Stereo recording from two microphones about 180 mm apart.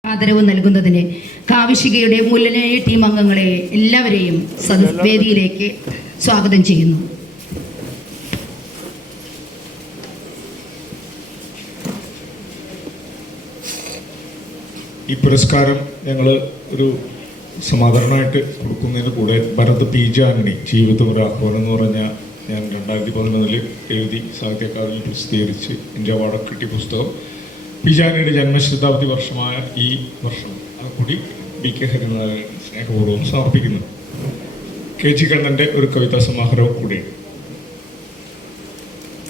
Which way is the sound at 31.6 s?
45° left (ahead or behind).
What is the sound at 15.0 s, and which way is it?
A man's voice, 45° left (ahead or behind).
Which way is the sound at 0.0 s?
45° left (ahead or behind).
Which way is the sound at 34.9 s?
45° left (ahead or behind).